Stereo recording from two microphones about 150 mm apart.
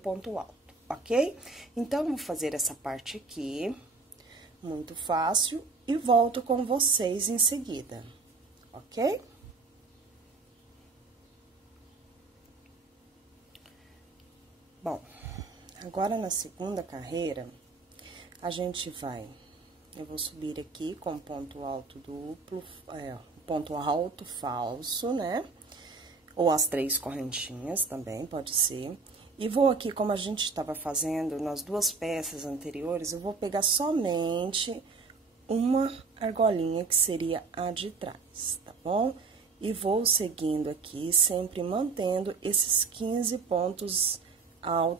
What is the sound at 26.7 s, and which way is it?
Speech, 10° right (ahead or behind).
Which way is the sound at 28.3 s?
40° right (ahead or behind).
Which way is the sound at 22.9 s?
30° right (ahead or behind).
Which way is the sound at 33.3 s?
30° right (ahead or behind).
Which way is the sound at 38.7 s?
40° right (ahead or behind).